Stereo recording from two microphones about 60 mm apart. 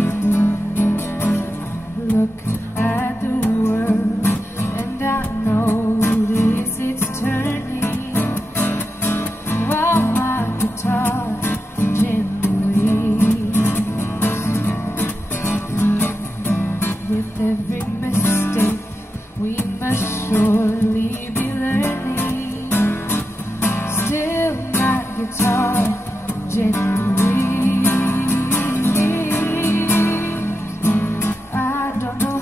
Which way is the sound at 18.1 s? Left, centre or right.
Left.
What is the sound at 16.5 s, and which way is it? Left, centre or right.
Music, left.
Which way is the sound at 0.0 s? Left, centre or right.
Left.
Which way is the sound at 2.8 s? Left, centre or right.
Left.